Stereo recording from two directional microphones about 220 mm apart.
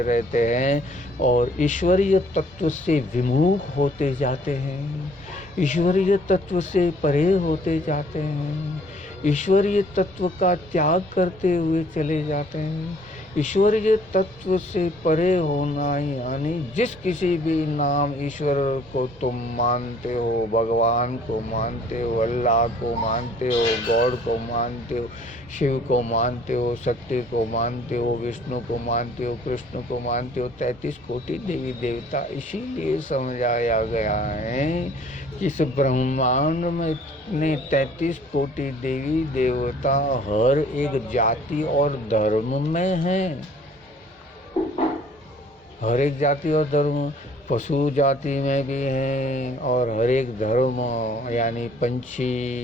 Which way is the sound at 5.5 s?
35° left (ahead or behind).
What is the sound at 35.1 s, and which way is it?
A man's voice, 35° left (ahead or behind).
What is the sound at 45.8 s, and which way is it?
A man's voice, 35° left (ahead or behind).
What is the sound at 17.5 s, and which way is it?
Speech, 35° left (ahead or behind).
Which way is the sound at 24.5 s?
35° left (ahead or behind).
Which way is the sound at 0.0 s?
35° left (ahead or behind).